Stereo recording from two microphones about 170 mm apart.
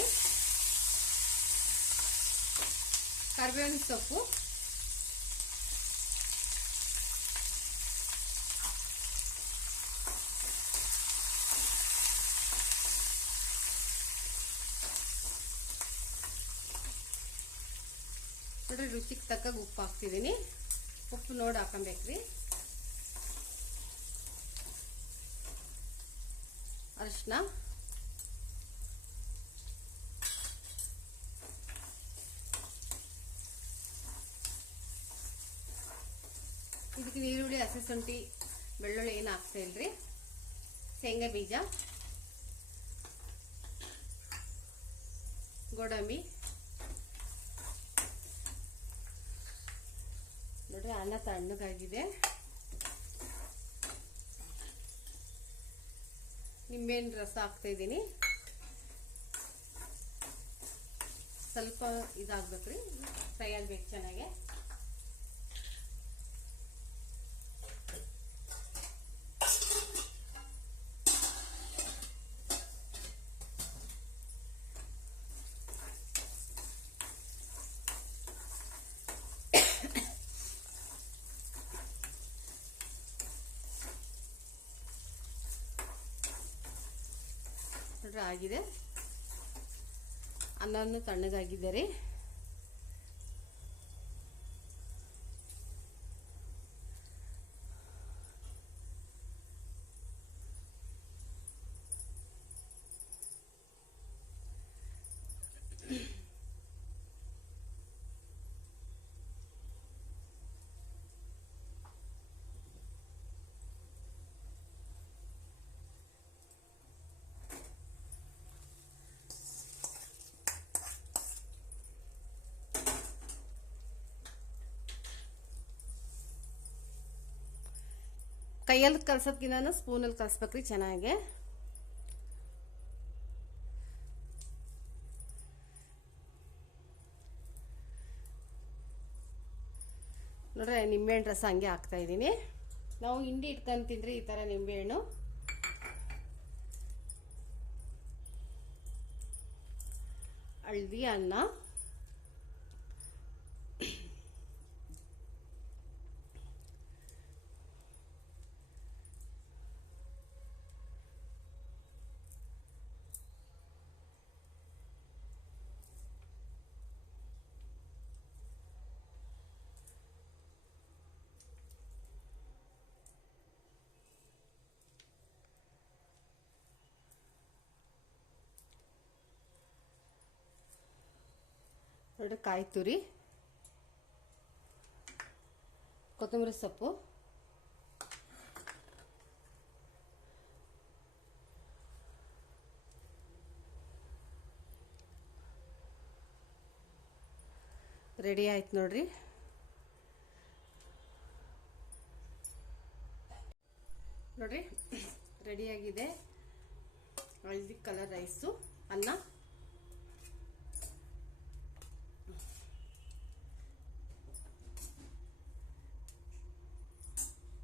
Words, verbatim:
ಕರಿಬೇವಿನ ಸೊಪ್ಪು, ನೋಡ್ರಿ ರುಚಿಗೆ ತಕ್ಕಾಗ ಉಪ್ಪು ಹಾಕ್ತಿದ್ದೀನಿ. ಉಪ್ಪು ನೋಡಿ ಹಾಕೊಬೇಕ್ರಿ. ಅರಿಶಿನ, ಇದಕ್ಕೆ ಈರುಳ್ಳಿ, ಹಸಿ ಶುಂಠಿ, ಬೆಳ್ಳುಳ್ಳಿ ಏನು ಹಾಕ್ತಾ ಇಲ್ರಿ. ಶೇಂಗಾ ಬೀಜ, ಗೋಡಂಬಿ, ನೋಡ್ರಿ ಅನ್ನ ತಣ್ಣಗಾಗಿದೆ. ನಿಂಬೆಹಣ್ಣು ರಸ ಹಾಕ್ತಾ ಇದ್ದೀನಿ. ಸ್ವಲ್ಪ ಇದಾಗ್ಬೇಕ್ರಿ, ಫ್ರೈ ಆಗ್ಬೇಕು ಚೆನ್ನಾಗಿ. ಆಗಿದೆ, ಅನ್ನವನ್ನು ತಣ್ಣಗಾಗಿದ್ದಾರೆ. ಕೈಯಲ್ಲಿ ಕಲ್ಸೋದ್ಕಿಂತ ಸ್ಪೂನಲ್ಲಿ ಕಲಿಸ್ಬೇಕ್ರಿ ಚೆನ್ನಾಗಿ. ನೋಡ್ರಿ ನಿಂಬೆಹಣ್ಣು ರಸ ಹಂಗೆ ಹಾಕ್ತಾ ಇದ್ದೀನಿ. ನಾವು ಹಿಂಡಿ ಇಟ್ಕೊಂಡು ತಿಂದ್ರೆ ಈ ಥರ ನಿಂಬೆಹಣ್ಣು. ಹಳದಿ, ಅನ್ನ, ನೋಡಿ ಕಾಯಿ ತುರಿ, ಕೊತ್ತಂಬರಿ ಸೊಪ್ಪು, ರೆಡಿ ಆಯ್ತು ನೋಡ್ರಿ. ನೋಡ್ರಿ ರೆಡಿಯಾಗಿದೆ ಹಳದಿ ಕಲರ್ ರೈಸು, ಅನ್ನ.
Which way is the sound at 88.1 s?
65° left (ahead or behind).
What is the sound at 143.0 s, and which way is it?
A woman's voice, 35° left (ahead or behind).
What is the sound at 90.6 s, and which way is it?
Speech, 55° left (ahead or behind).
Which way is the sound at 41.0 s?
65° left (ahead or behind).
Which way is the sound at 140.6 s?
50° left (ahead or behind).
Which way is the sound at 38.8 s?
65° left (ahead or behind).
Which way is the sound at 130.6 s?
60° left (ahead or behind).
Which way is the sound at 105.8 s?
15° left (ahead or behind).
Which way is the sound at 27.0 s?
65° left (ahead or behind).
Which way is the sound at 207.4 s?
65° left (ahead or behind).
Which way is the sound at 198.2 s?
55° left (ahead or behind).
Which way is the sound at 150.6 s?
50° left (ahead or behind).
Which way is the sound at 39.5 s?
65° left (ahead or behind).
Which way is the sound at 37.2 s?
65° left (ahead or behind).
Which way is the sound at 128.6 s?
65° left (ahead or behind).